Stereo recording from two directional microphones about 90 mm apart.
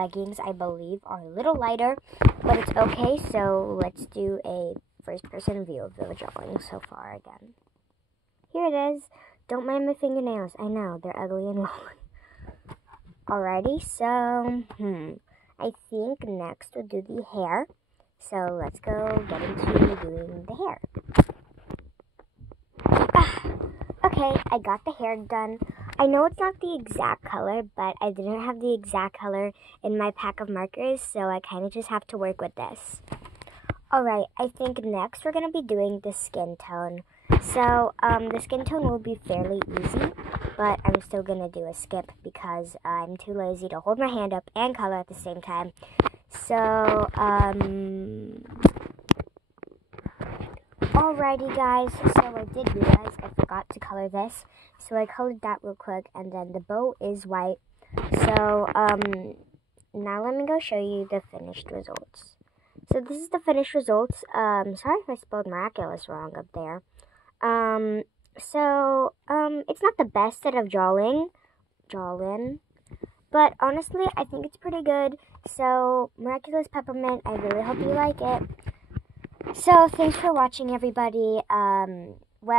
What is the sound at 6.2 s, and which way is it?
Speech, 5° left (ahead or behind).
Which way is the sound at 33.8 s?
35° right (ahead or behind).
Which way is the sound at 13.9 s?
10° right (ahead or behind).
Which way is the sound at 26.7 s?
20° right (ahead or behind).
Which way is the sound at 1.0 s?
40° right (ahead or behind).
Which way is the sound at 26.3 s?
10° right (ahead or behind).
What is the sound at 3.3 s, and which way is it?
Female singing, 20° right (ahead or behind).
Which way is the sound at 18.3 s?
10° left (ahead or behind).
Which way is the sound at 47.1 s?
15° right (ahead or behind).